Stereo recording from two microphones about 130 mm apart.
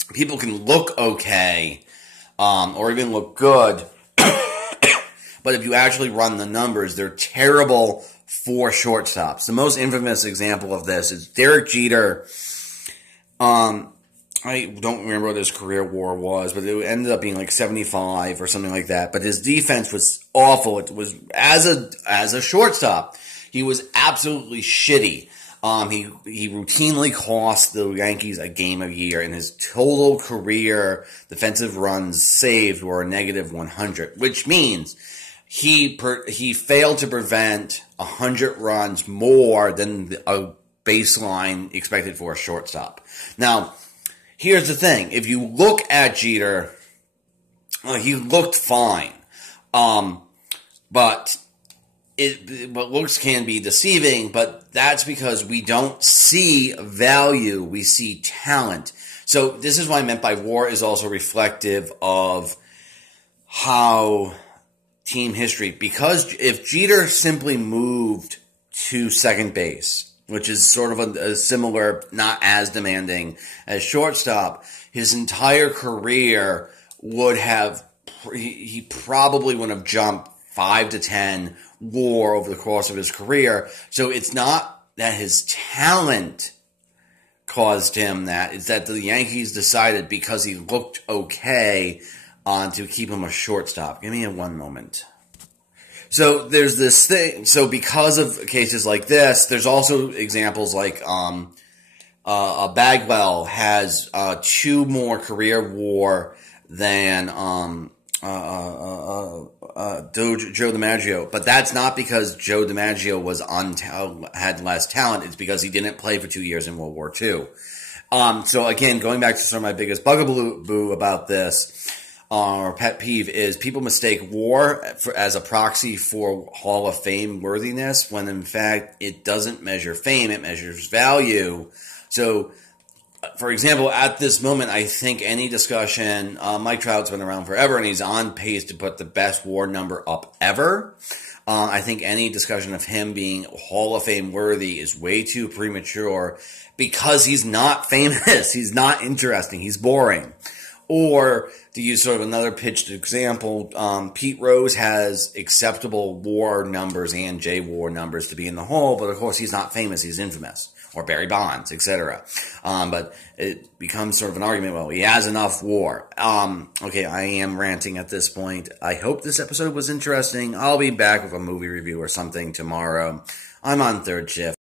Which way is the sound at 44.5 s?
20° right (ahead or behind).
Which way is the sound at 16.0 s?
5° left (ahead or behind).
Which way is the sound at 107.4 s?
Centre (ahead or behind).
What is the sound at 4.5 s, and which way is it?
Cough, centre (ahead or behind).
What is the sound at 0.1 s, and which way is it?
Speech, 25° right (ahead or behind).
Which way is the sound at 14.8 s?
20° right (ahead or behind).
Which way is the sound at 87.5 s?
25° right (ahead or behind).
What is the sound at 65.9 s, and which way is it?
Speech, 25° right (ahead or behind).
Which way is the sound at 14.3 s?
20° right (ahead or behind).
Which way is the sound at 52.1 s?
25° right (ahead or behind).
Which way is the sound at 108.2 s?
5° right (ahead or behind).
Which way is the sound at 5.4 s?
25° right (ahead or behind).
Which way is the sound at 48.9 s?
25° right (ahead or behind).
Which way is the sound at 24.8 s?
25° right (ahead or behind).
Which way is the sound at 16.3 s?
15° right (ahead or behind).